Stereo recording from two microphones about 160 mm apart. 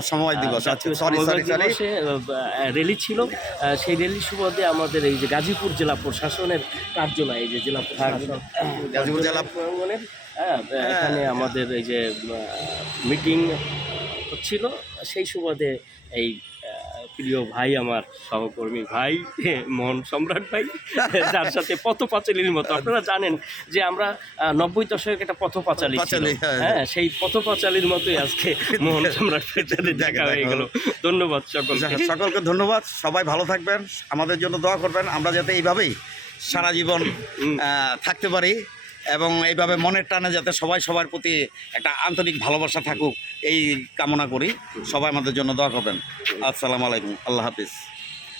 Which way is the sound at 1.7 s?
5° right (ahead or behind).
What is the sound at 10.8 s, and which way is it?
A man's voice, 20° left (ahead or behind).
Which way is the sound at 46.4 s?
25° left (ahead or behind).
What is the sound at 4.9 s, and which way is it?
Speech, centre (ahead or behind).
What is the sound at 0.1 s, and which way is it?
A man's voice, 25° left (ahead or behind).